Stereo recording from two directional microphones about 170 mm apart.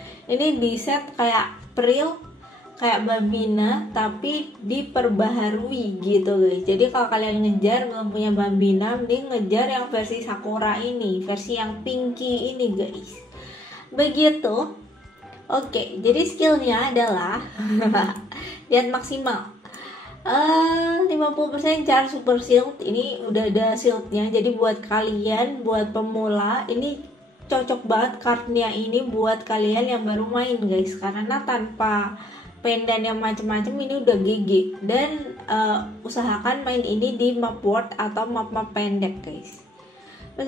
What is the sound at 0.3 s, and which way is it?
A woman's voice, 15° left (ahead or behind).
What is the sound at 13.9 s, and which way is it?
A woman's voice, 15° left (ahead or behind).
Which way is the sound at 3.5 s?
25° left (ahead or behind).